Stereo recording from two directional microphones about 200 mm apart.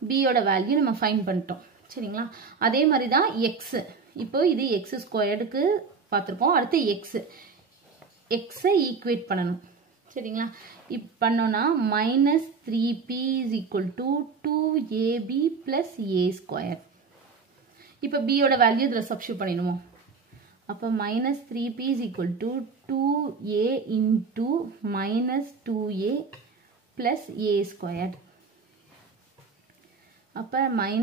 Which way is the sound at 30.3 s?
50° right (ahead or behind).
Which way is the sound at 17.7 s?
50° right (ahead or behind).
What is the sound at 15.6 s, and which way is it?
Speech, 50° right (ahead or behind).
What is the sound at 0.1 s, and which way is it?
A woman's voice, 50° right (ahead or behind).